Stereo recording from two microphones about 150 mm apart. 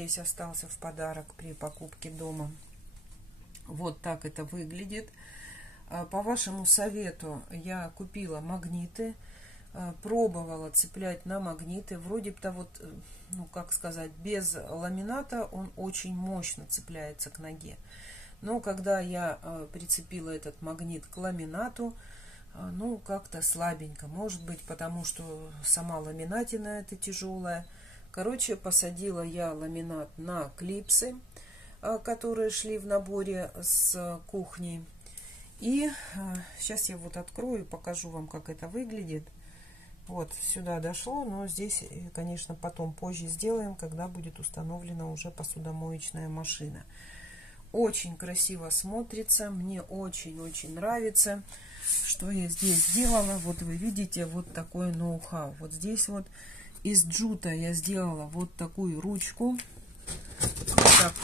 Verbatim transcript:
Здесь остался в подарок при покупке дома. Вот так это выглядит. По вашему совету я купила магниты, пробовала цеплять на магниты. Вроде бы-то вот, ну как сказать, без ламината он очень мощно цепляется к ноге. Но когда я прицепила этот магнит к ламинату, ну как-то слабенько. Может быть, потому что сама ламинатина это тяжелая. Короче, посадила я ламинат на клипсы, которые шли в наборе с кухни. И сейчас я вот открою, покажу вам, как это выглядит. Вот, сюда дошло, но здесь, конечно, потом позже сделаем, когда будет установлена уже посудомоечная машина. Очень красиво смотрится, мне очень-очень нравится. Что я здесь сделала? Вот вы видите, вот такой ноу-хау. Вот здесь вот из джута я сделала вот такую ручку. Вот так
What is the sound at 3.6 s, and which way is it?
Speech, centre (ahead or behind).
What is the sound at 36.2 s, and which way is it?
Speech, 10° right (ahead or behind).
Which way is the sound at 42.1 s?
20° left (ahead or behind).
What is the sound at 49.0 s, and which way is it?
A woman's voice, 10° left (ahead or behind).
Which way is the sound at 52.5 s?
Centre (ahead or behind).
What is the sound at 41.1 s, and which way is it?
Speech, 25° left (ahead or behind).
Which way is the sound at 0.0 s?
Centre (ahead or behind).